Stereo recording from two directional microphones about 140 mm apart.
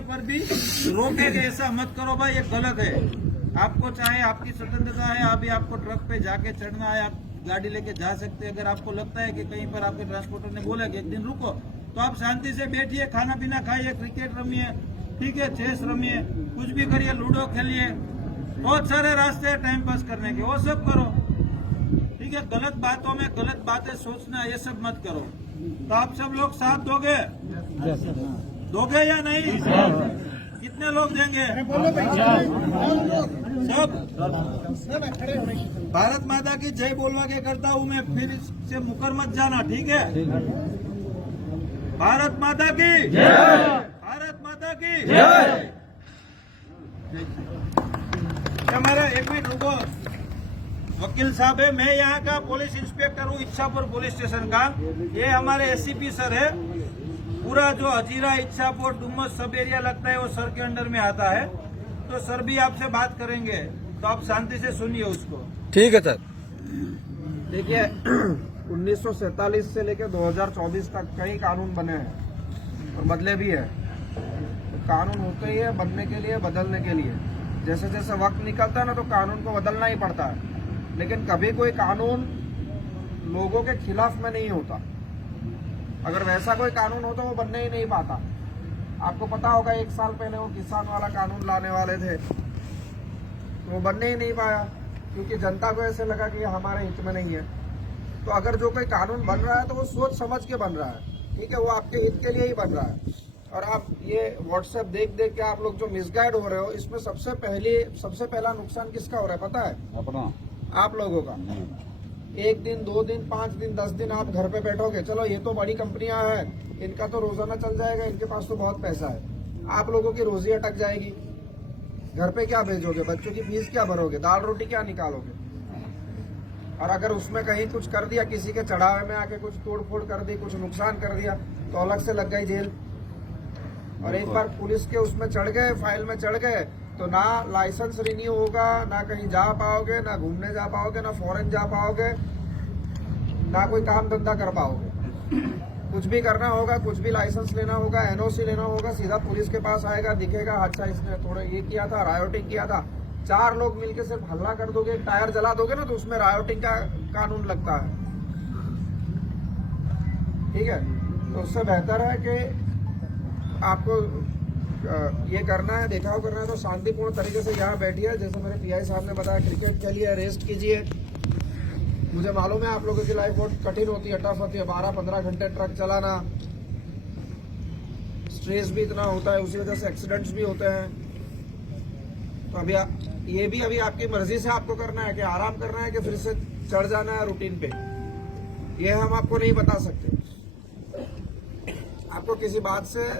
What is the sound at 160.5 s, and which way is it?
A man's voice, 35° right (ahead or behind).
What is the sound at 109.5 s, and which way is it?
A man's voice, 35° right (ahead or behind).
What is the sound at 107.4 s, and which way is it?
A man's voice, 40° right (ahead or behind).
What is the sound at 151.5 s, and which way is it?
A man's voice, 35° right (ahead or behind).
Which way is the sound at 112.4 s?
35° right (ahead or behind).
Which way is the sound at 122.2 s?
35° right (ahead or behind).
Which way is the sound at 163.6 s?
35° right (ahead or behind).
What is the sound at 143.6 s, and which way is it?
Speech, 35° right (ahead or behind).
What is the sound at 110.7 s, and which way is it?
A man's voice, 35° right (ahead or behind).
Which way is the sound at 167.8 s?
25° right (ahead or behind).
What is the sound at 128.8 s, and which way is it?
Speech, 35° right (ahead or behind).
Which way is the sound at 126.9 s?
35° right (ahead or behind).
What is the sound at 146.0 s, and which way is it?
Speech, 35° right (ahead or behind).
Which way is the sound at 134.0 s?
35° right (ahead or behind).